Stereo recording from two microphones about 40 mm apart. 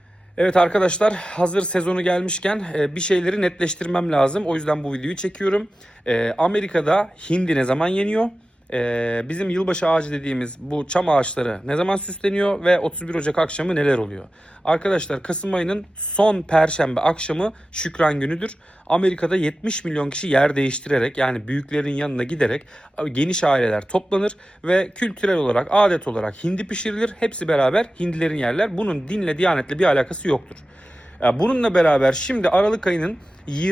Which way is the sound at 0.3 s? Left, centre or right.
Left.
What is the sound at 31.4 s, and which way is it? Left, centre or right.
Speech, left.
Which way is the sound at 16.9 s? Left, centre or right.
Left.